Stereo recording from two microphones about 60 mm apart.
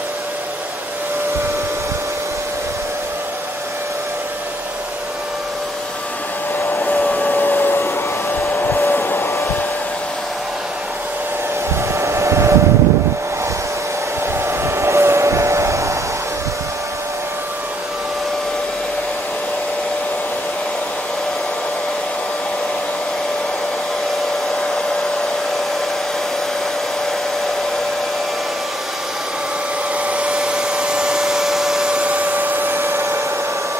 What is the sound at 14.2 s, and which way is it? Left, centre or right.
Hair dryer, right.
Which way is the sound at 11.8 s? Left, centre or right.
Right.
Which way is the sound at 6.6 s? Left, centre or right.
Left.